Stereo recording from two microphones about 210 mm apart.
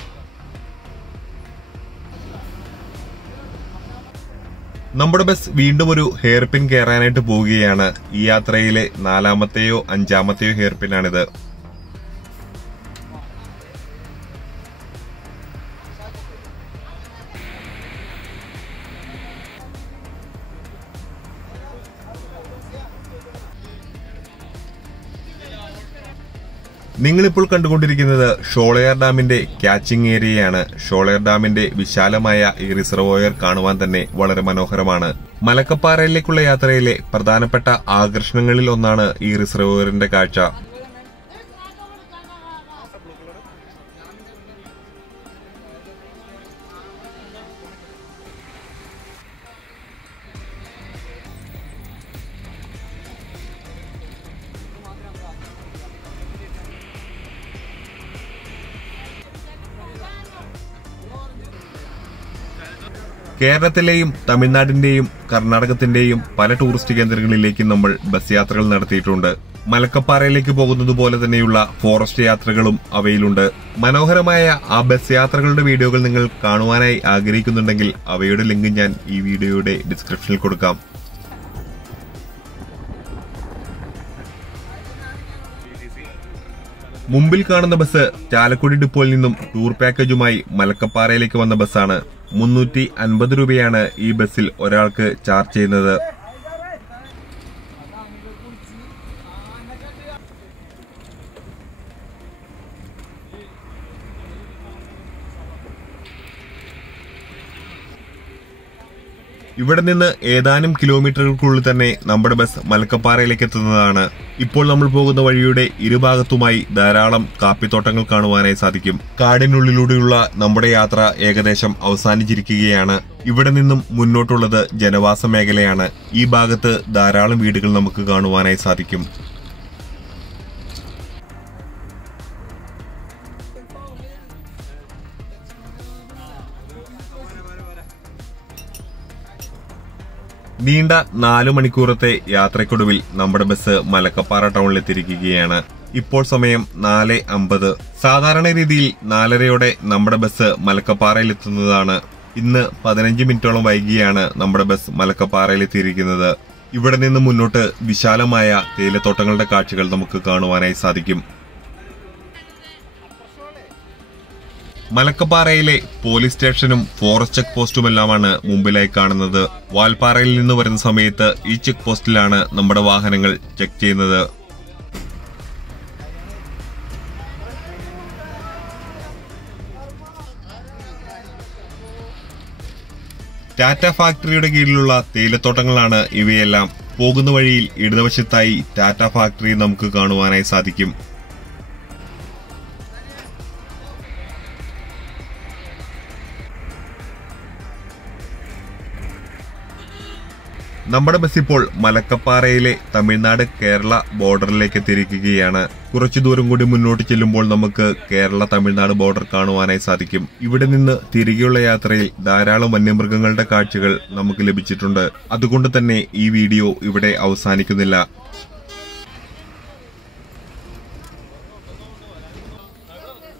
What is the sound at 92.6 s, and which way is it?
A man's voice, 65° right (ahead or behind).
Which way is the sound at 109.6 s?
15° left (ahead or behind).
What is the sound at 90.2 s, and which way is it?
A man's voice, 60° right (ahead or behind).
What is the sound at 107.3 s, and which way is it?
Vehicle, centre (ahead or behind).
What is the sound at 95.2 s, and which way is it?
Speech, 5° left (ahead or behind).